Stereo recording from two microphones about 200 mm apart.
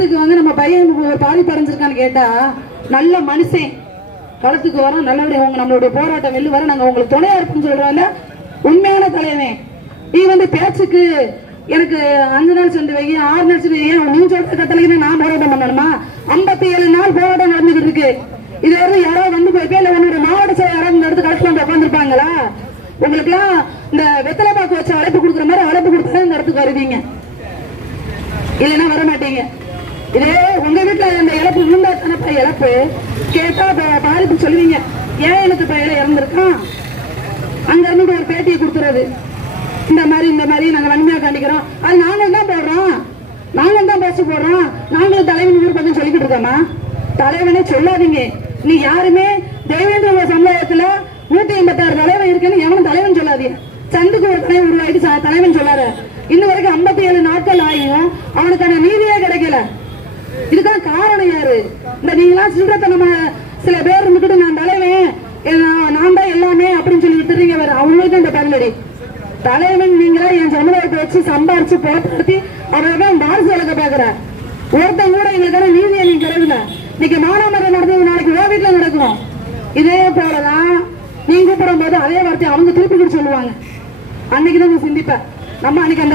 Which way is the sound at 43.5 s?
40° left (ahead or behind).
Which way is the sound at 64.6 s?
40° left (ahead or behind).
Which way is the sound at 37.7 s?
40° left (ahead or behind).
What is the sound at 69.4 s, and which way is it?
A man's voice, 45° left (ahead or behind).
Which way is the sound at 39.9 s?
45° left (ahead or behind).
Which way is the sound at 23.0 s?
45° left (ahead or behind).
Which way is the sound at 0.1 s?
45° left (ahead or behind).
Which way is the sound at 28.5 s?
40° left (ahead or behind).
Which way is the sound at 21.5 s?
40° left (ahead or behind).